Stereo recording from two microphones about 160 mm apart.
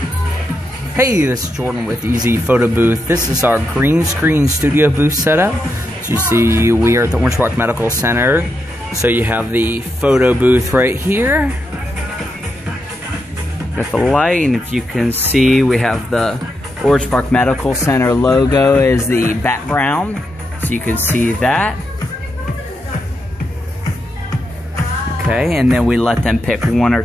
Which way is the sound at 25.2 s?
5° right (ahead or behind).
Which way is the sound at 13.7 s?
5° left (ahead or behind).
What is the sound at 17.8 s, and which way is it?
Speech, 15° left (ahead or behind).